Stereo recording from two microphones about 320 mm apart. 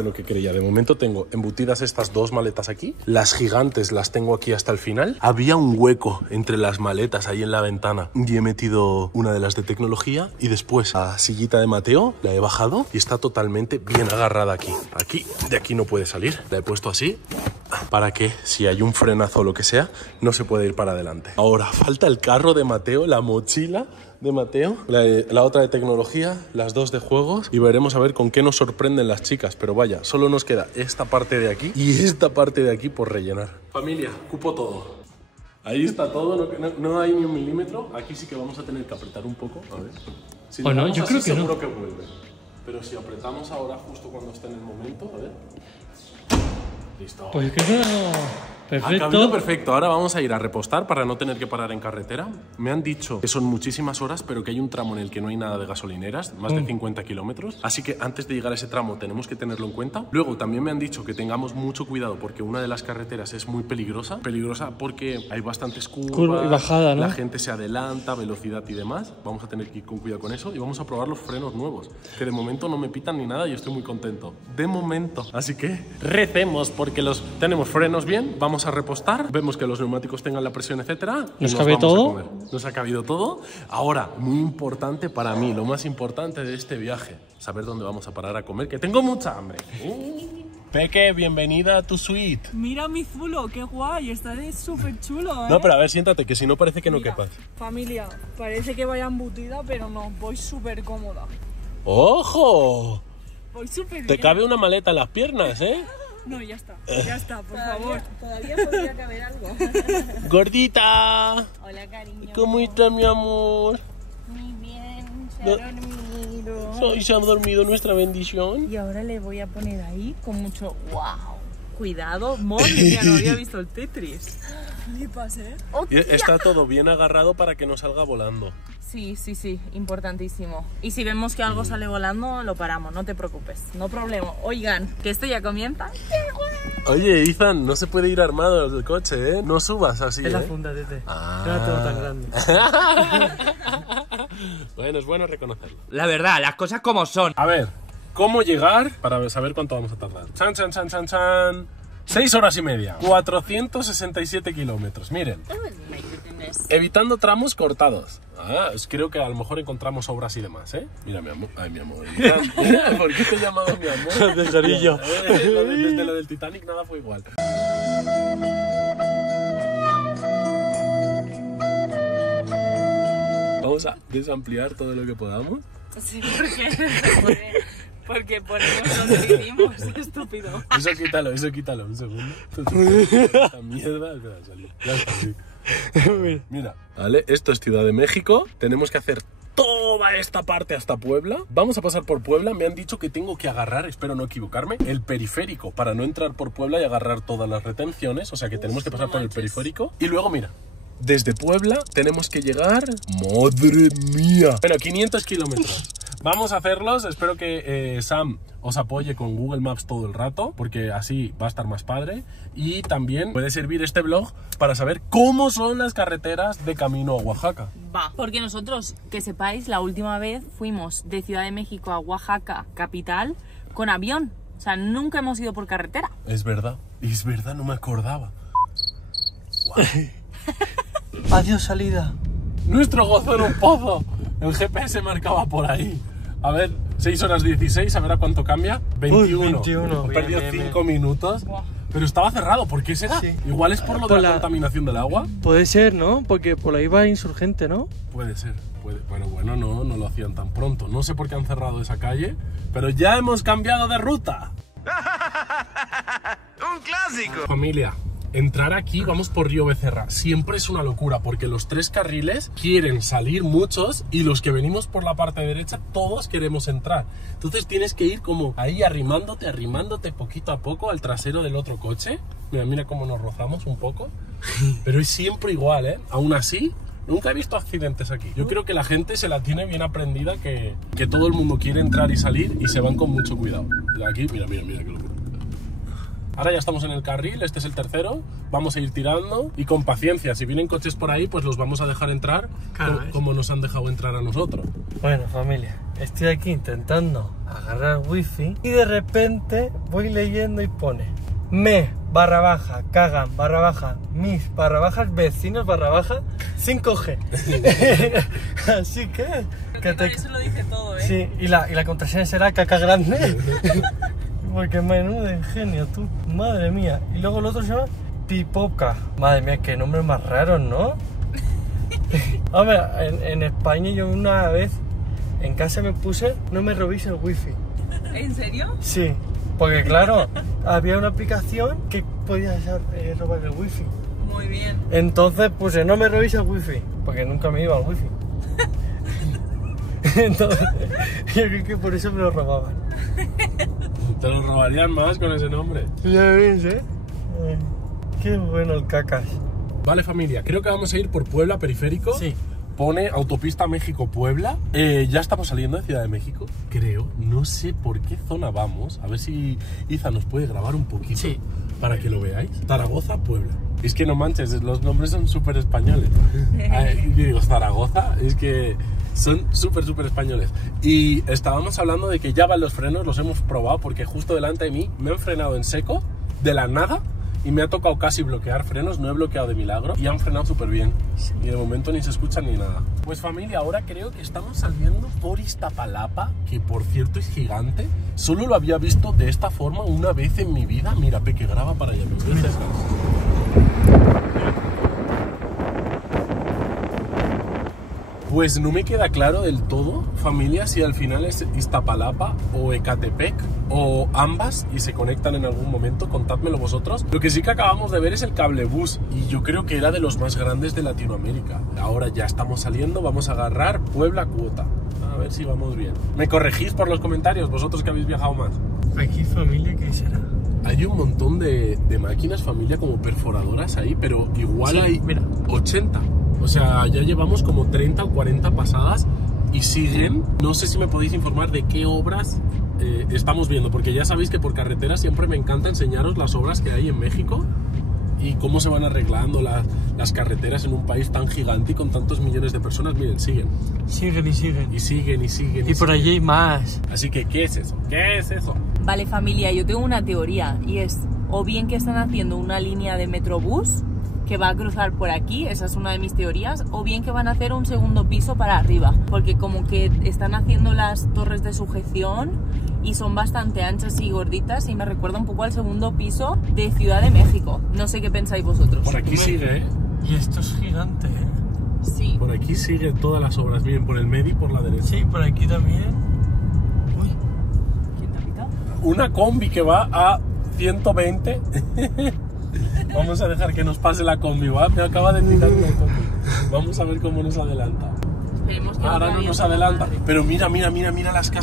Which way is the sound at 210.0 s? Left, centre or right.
Centre.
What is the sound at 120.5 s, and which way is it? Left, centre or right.
A woman's voice, centre.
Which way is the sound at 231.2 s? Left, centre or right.
Centre.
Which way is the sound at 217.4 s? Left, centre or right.
Centre.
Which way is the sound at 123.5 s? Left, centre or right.
Centre.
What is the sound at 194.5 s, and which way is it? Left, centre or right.
Speech, centre.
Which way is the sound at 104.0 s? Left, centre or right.
Left.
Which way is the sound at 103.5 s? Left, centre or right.
Centre.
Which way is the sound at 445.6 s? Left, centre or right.
Centre.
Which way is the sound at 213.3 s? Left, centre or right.
Centre.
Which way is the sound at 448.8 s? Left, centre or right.
Centre.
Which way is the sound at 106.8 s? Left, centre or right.
Left.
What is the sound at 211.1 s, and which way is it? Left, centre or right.
Speech, centre.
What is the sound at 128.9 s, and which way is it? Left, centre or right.
A woman's voice, centre.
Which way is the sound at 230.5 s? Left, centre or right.
Right.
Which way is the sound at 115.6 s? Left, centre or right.
Centre.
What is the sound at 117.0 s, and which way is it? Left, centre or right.
Speech, left.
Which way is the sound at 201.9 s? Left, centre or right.
Right.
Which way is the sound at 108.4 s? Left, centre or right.
Centre.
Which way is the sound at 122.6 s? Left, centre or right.
Left.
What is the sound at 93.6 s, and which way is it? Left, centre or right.
Speech, centre.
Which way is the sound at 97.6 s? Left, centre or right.
Centre.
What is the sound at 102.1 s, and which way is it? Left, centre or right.
Speech, centre.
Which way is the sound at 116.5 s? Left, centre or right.
Left.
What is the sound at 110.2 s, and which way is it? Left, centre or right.
Speech, left.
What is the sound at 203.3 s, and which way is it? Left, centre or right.
Speech, right.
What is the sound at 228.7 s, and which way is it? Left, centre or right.
Insect, centre.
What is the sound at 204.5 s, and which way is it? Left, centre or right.
Speech, centre.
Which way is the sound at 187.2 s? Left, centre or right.
Right.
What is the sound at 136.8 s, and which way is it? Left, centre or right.
Speech, centre.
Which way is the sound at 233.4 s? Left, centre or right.
Centre.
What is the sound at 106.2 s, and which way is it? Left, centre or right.
Speech, centre.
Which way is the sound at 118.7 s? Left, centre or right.
Centre.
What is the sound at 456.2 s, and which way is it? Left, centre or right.
Speech, centre.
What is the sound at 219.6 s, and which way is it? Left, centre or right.
Speech, centre.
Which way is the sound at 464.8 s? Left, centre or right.
Centre.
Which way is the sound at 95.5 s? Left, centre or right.
Left.